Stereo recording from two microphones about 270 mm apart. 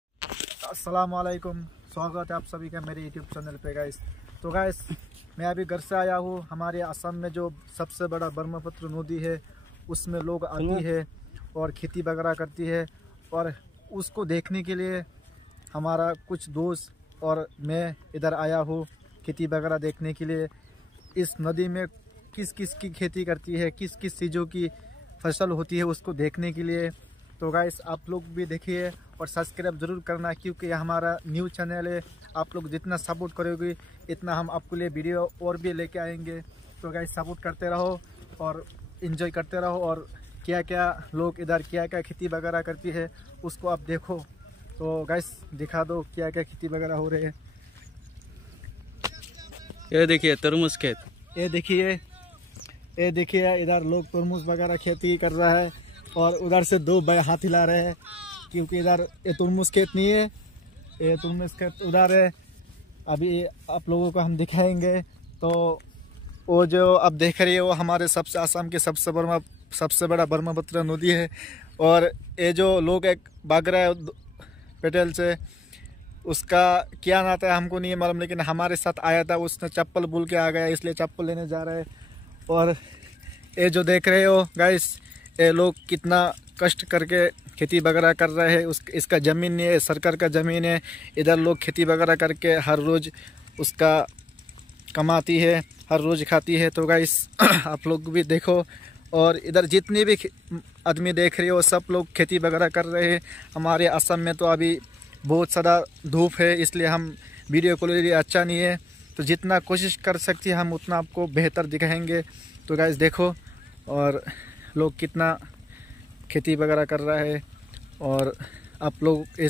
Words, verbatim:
अस्सलाम वालेकुम, स्वागत है आप सभी का मेरे यूट्यूब चैनल पे गाइस। तो गाइस मैं अभी घर से आया हूँ। हमारे असम में जो सबसे बड़ा ब्रह्मपुत्र नदी है उसमें लोग आती है और खेती वगैरह करती है, और उसको देखने के लिए हमारा कुछ दोस्त और मैं इधर आया हूँ खेती वगैरह देखने के लिए। इस नदी में किस किस की खेती करती है, किस किस चीज़ों की फसल होती है उसको देखने के लिए। तो गाइस आप लोग भी देखिए और सब्सक्राइब ज़रूर करना, क्योंकि यह हमारा न्यू चैनल है। आप लोग जितना सपोर्ट करोगे इतना हम आपके लिए वीडियो और भी लेके आएंगे। तो गाइस सपोर्ट करते रहो और इन्जॉय करते रहो, और क्या क्या लोग इधर क्या क्या खेती वगैरह करती है उसको आप देखो। तो गाइस दिखा दो क्या क्या खेती वगैरह हो रहे हैं। ये देखिए तरबूज खेत, ये देखिए ये देखिए इधर लोग तरबूज वगैरह खेती कर रहा है, और उधर से दो भाई हाथ हिला रहे हैं, क्योंकि इधर ये तरबूज खेत नहीं है, ये तरबूज खेत उधर है। अभी आप लोगों को हम दिखाएंगे। तो वो जो आप देख रही है वो हमारे सबसे असम के सबसे बड़ा सबसे बड़ा ब्रह्मपुत्र नदी है। और ये जो लोग एक भाग रहा है पेटेल से, उसका क्या नाता है हमको नहीं मालूम, लेकिन हमारे साथ आया था, उसने चप्पल भूल के आ गया, इसलिए चप्पल लेने जा रहा है। और ये जो देख रहे हो गाइस, ये लोग कितना कष्ट करके खेती वगैरह कर रहे हैं। उस इसका ज़मीन नहीं है, सरकार का ज़मीन है। इधर लोग खेती वगैरह करके हर रोज़ उसका कमाती है, हर रोज़ खाती है। तो गाइस आप लोग भी देखो, और इधर जितने भी आदमी देख रहे हो सब लोग खेती वगैरह कर रहे हैं। हमारे असम में तो अभी बहुत ज़्यादा धूप है, इसलिए हम वीडियो क्वालिटी अच्छा नहीं है, तो जितना कोशिश कर सकती है हम उतना आपको बेहतर दिखाएंगे। तो गाइस देखो, और लोग कितना खेती वगैरह कर रहा है, और आप लोग इस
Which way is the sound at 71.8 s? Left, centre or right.
Centre.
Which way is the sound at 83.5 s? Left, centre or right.
Centre.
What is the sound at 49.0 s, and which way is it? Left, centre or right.
Music, centre.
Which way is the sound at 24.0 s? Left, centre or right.
Centre.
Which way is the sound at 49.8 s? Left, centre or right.
Centre.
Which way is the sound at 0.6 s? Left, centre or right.
Centre.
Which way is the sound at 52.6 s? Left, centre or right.
Centre.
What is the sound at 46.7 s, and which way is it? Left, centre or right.
Speech, right.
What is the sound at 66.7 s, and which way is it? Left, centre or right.
Speech, centre.